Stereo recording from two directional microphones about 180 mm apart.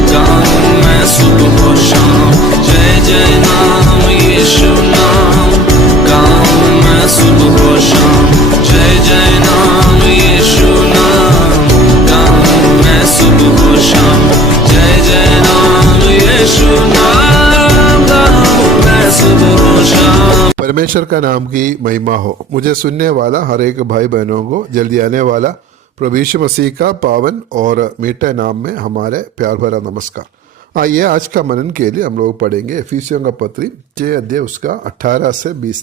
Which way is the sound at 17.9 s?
Centre (ahead or behind).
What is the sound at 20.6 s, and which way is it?
Speech, 50° right (ahead or behind).